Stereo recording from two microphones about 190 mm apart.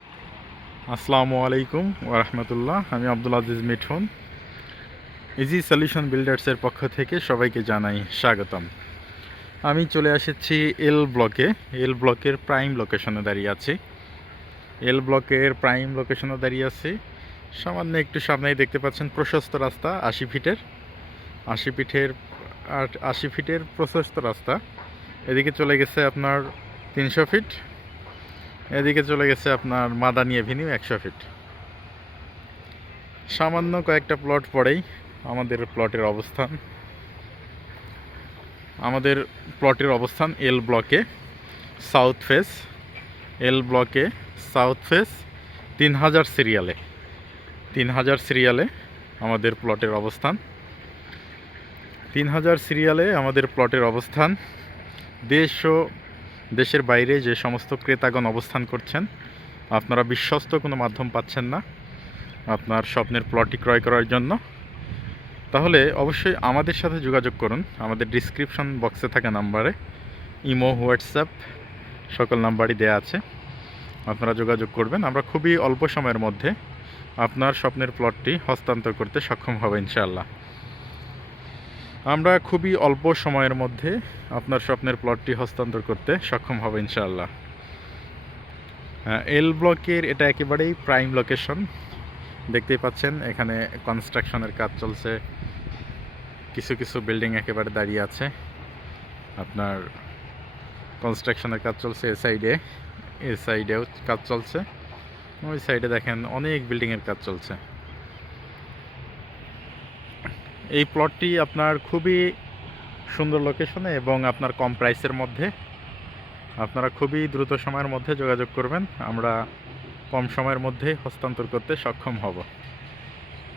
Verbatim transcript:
আসসালামু আলাইকুম ওয়া রাহমাতুল্লাহ। আমি আব্দুল আজিজ মিঠুন, ইজি সলিউশন বিল্ডার্সের পক্ষ থেকে সবাইকে জানাই স্বাগতম। আমি চলে এসেছি এল ব্লকে। এল ব্লকের প্রাইম লোকেশনে দাঁড়িয়ে আছি। এল ব্লকের প্রাইম লোকেশনে দাঁড়িয়ে আছি। সামান্য একটু সামনেই দেখতে পাচ্ছেন প্রশস্ত রাস্তা, আশি ফিটের আশি ফিটের আশি ফিটের প্রশস্ত রাস্তা। এদিকে চলে গেছে আপনার তিনশো ফিট, এদিকে চলে গেছে আপনার মাদানী এভিনিউ একশো ফিট। সামান্য কয়েকটা প্লট পরেই আমাদের প্লটের অবস্থান আমাদের প্লটের অবস্থান এল ব্লকে সাউথ ফেস এল ব্লকে সাউথ ফেস তিন হাজার সিরিয়ালে তিন হাজার সিরিয়ালে আমাদের প্লটের অবস্থান তিন হাজার সিরিয়ালে আমাদের প্লটের অবস্থান। দেশ ও দেশের বাইরে যে সমস্ত ক্রেতাগণ অবস্থান করছেন, আপনারা বিশ্বস্ত কোনো মাধ্যম পাচ্ছেন না আপনার স্বপ্নের প্লটটি ক্রয় করার জন্য, তাহলে অবশ্যই আমাদের সাথে যোগাযোগ করুন। আমাদের ডিসক্রিপশন বক্সে থাকা নাম্বারে ইমো, হোয়াটসঅ্যাপ সকল নাম্বারই দেয়া আছে, আপনারা যোগাযোগ করবেন। আমরা খুবই অল্প সময়ের মধ্যে আপনার স্বপ্নের প্লটটি হস্তান্তর করতে সক্ষম হব ইনশাআল্লাহ। আমরা খুবই অল্প সময়ের মধ্যে আপনার স্বপ্নের প্লটটি হস্তান্তর করতে সক্ষম হব ইনশাআল্লাহ। এল ব্লকের এটা একেবারেই প্রাইম লোকেশন। দেখতেই পাচ্ছেন এখানে কনস্ট্রাকশনের কাজ চলছে, কিছু কিছু বিল্ডিং একেবারে দাঁড়িয়ে আছে, আপনার কনস্ট্রাকশনের কাজ চলছে। এ সাইডে এ সাইডেও কাজ চলছে, ওই সাইডে দেখেন অনেক বিল্ডিংয়ের কাজ চলছে। এই প্লটটি আপনার খুবই সুন্দর লোকেশনে এবং আপনার কম প্রাইসের মধ্যে। আপনারা খুবই দ্রুত সময়ের মধ্যে যোগাযোগ করবেন, আমরা কম সময়ের মধ্যে হস্তান্তর করতে সক্ষম হব।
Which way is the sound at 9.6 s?
15° right (ahead or behind).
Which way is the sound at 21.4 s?
Centre (ahead or behind).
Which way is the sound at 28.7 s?
5° left (ahead or behind).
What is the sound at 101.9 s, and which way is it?
Speech, 15° right (ahead or behind).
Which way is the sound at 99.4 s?
5° left (ahead or behind).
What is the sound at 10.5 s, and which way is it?
Speech, centre (ahead or behind).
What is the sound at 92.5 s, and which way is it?
Speech, 15° right (ahead or behind).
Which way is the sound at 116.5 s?
Centre (ahead or behind).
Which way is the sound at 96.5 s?
Centre (ahead or behind).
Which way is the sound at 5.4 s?
Centre (ahead or behind).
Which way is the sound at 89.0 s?
Centre (ahead or behind).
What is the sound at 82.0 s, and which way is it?
Speech, centre (ahead or behind).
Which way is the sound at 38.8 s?
Centre (ahead or behind).